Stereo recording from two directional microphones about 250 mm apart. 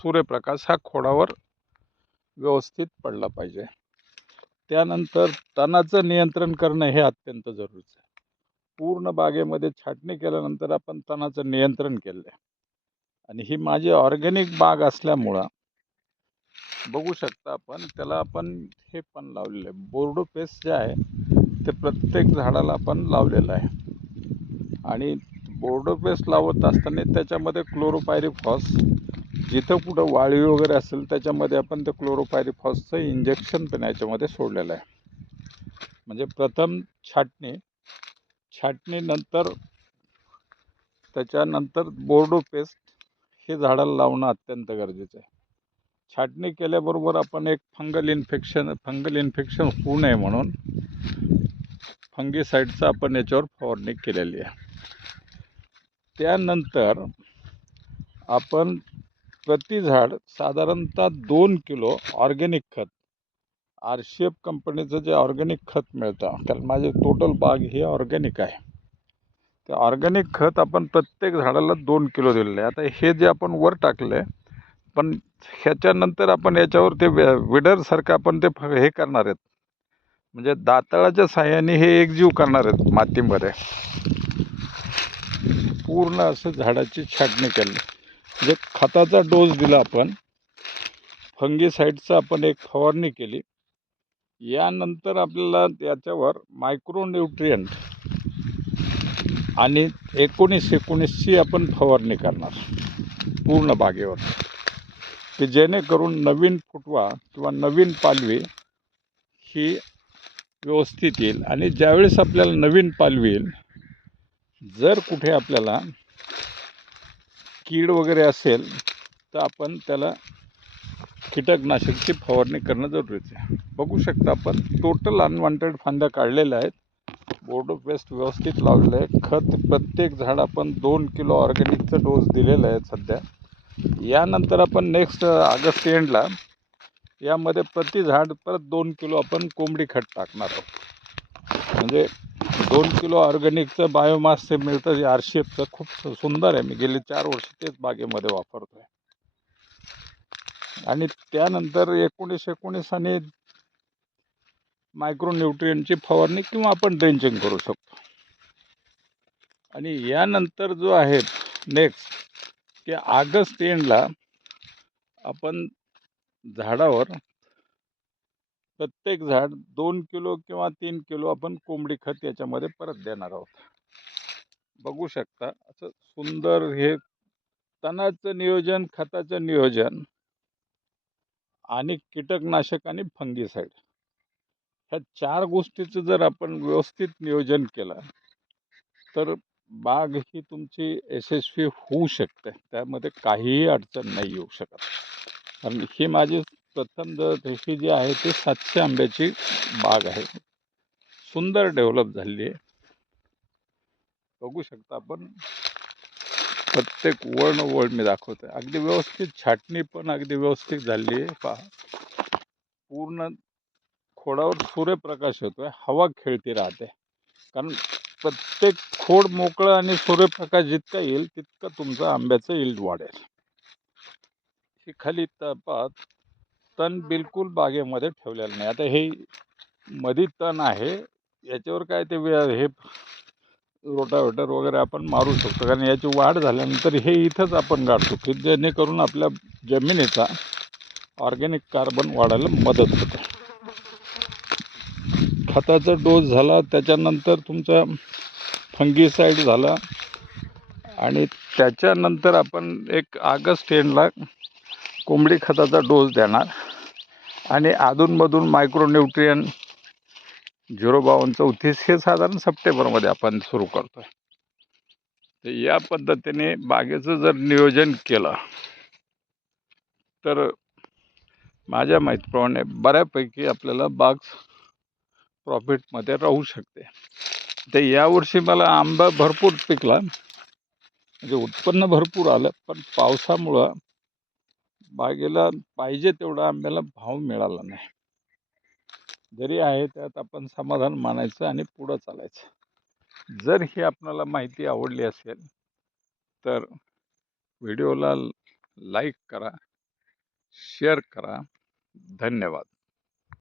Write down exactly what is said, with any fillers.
सूर्यप्रकाश हा खोडावर व्यवस्थित पडला पाहिजे। त्यानंतर तणाचं नियंत्रण करणं हे अत्यंत जरुरीचं आहे। पूर्ण बागेमध्ये छाटणी केल्यानंतर आपण तणाचं नियंत्रण केलं आहे आणि ही माझी ऑर्गॅनिक बाग असल्यामुळं बघू शकता आपण, त्याला आपण हे पण लावलेलं आहे, बोर्डो पेस्ट जे आहे ते प्रत्येक झाडाला आपण लावलेलं आहे आणि बोर्डो पेस्ट लावत असताना त्याच्यामध्ये क्लोरोपायरिफॉस, जिथं कुठं वाळवी वगैरे असेल त्याच्यामध्ये आपण ते क्लोरोपायरिफॉसचं इंजेक्शन पण याच्यामध्ये सोडलेलं आहे। म्हणजे प्रथम छाटणी, छाटणीनंतर त्याच्यानंतर बोर्डो पेस्ट हे झाडाला लावणं अत्यंत गरजेचं आहे। छाटणी केल्याबरोबर आपण एक फंगल इन्फेक्शन फंगल इन्फेक्शन होऊ नये म्हणून फंगीसाईडचं आपण याच्यावर फवारणी केलेली आहे। त्यानंतर आपण प्रति झाड साधारणतः दोन किलो ऑर्गॅनिक खत, आर सी एफ कंपनीचं जे ऑर्गॅनिक खत मिळतं, कारण माझे टोटल बाग ही ऑर्गॅनिक आहे, ते ऑर्गॅनिक खत आपण प्रत्येक झाडाला दोन किलो दिलेलं आहे। आता हे जे आपण वर टाकलं आहे, पण ह्याच्यानंतर आपण याच्यावर ते विडरसारखं आपण ते हे करणार आहेत, म्हणजे दाताळाच्या साह्याने हे एकजीव करणार आहेत मातीमध्ये। पूर्ण असं झाडाची छाटणी केली, म्हणजे खताचा डोस दिला आपण, फंगीसाईडचा आपण एक फवारणी केली। यानंतर आपल्याला त्याच्यावर मायक्रोन्यूट्रियंट आणि एकोणीस एकोणीसची आपण फवारणी करणार पूर्ण बागेवर, की जेणेकरून नवीन फुटवा किंवा नवीन पालवी ही व्यवस्थित येईल। आणि ज्यावेळेस आपल्याला नवीन पालवी येईल, जर कुठे आपल्याला कीड वगैरे असेल तर आपण त्याला कीटकनाशकची फवारणी करणं जरुरीचं आहे। बघू शकता आपण टोटल अनवॉन्टेड फांद्या काढलेल्या आहेत, बोर्डो पेस्ट व्यवस्थित लावलेलं आहे, खत प्रत्येक झाड आपण दोन किलो ऑर्गॅनिकचा डोस दिलेला आहे सध्या। यानंतर आपण नेक्स्ट ऑगस्ट एंडला यामध्ये प्रति झाड परत दोन किलो आपण कोंबडी खत टाकणार आहोत। म्हणजे दोन किलो ऑर्गॅनिकचं बायोमास ते मिळतं, जे आर सी एफचं खूप सुंदर आहे, मी गेले चार वर्ष तेच बागेमध्ये वापरतो आहे। आणि त्यानंतर एकोणीस एकोणीस आणि मायक्रोन्यूट्रियंटची फवारणी किंवा आपण ड्रेंचिंग करू शकतो। आणि यानंतर जो आहे नेक्स्ट की ऑगस्ट एंडला आपण झाडावर प्रत्येक झाड दोन किलो किंवा तीन किलो आपण कोंबडी खत याच्यामध्ये परत देणार आहोत. बघू शकता असं सुंदर हे तणाचं नियोजन, खताचं नियोजन आणि कीटकनाशक आणि फंगीसाइड ह्या चार गोष्टीचं जर आपण व्यवस्थित नियोजन केलं तर बाग ही तुमची यशस्वी होऊ शकते. त्यामध्ये काहीही अडचण नाही येऊ शकत. कारण ही माझी प्रथम ही जी आहे ती सातशे आंब्याची बाग आहे. सुंदर डेव्हलप झाली आहे. बघू शकता आपण प्रत्येक वळण वळ मी दाखवतोय. अगदी व्यवस्थित छाटणी पण अगदी व्यवस्थित झाली आहे. पहा पूर्ण खोडावर सूर्यप्रकाश होतोय, हवा खेळती राहते. कारण प्रत्येक खोड मोकळं आणि सूर्यप्रकाश जितका येईल तितका तुमचा आंब्याचं यील्ड वाढेल. ही खाली तपात तण बिलकुल बागेमध्ये ठेवलेलं नाही. आता हे मधी तण आहे याच्यावर काय ते हे रोटावेटर वगैरे आपण मारू शकतो. कारण याची वाढ झाल्यानंतर हे इथंच आपण गाडतो की जेणेकरून आपल्या जमिनीचा ऑर्गॅनिक कार्बन वाढायला मदत होते. खताचा डोस झाला, त्याच्यानंतर तुमचा फंगीसाईड झाला आणि त्याच्यानंतर आपण एक ऑगस्ट एंडला कोंबडी खताचा डोस देणार आणि अधूनमधून मायक्रोन्यूट्रियन झिरो बावन्न चौतीस हे साधारण सप्टेंबरमध्ये आपण सुरू करतो. तर या पद्धतीने बागेचं जर नियोजन केलं तर माझ्या माहितीप्रमाणे बऱ्यापैकी आपल्याला बाग प्रॉफिटमध्ये राहू शकते. तर यावर्षी मला आंबा भरपूर पिकला, म्हणजे उत्पन्न भरपूर आलं, पण पावसामुळं बागेला पाहिजे तेवढा आंब्याला भाव मिळाला नाही. जरी आहे त्यात आपण समाधान मानायचं आणि पुढं चालायचं. जर ही आपल्याला माहिती आवडली असेल तर व्हिडिओला लाईक करा, शेअर करा. धन्यवाद.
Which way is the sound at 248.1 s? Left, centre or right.
Left.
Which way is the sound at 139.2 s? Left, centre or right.
Left.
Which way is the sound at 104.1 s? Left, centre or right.
Left.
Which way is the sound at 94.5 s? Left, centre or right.
Right.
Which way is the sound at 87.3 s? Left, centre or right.
Left.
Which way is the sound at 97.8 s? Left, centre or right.
Left.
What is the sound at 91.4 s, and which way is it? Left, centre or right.
Speech, right.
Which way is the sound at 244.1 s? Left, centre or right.
Left.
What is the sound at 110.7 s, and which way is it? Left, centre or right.
Speech, right.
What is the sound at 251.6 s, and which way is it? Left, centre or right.
Speech, centre.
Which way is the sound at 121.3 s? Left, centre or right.
Right.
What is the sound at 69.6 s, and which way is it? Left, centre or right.
Speech, right.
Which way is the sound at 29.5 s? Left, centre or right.
Centre.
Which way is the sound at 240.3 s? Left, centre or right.
Left.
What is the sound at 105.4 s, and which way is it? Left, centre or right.
Speech, centre.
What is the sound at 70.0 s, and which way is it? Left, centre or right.
Speech, centre.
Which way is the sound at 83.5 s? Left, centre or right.
Left.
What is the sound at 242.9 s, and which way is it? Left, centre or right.
Speech, left.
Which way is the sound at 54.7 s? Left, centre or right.
Left.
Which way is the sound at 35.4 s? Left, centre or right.
Left.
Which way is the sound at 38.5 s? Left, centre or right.
Right.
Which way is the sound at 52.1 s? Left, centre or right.
Centre.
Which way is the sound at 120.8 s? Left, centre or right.
Left.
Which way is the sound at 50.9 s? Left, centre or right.
Left.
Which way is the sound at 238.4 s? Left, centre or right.
Right.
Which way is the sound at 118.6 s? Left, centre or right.
Left.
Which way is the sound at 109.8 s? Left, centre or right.
Left.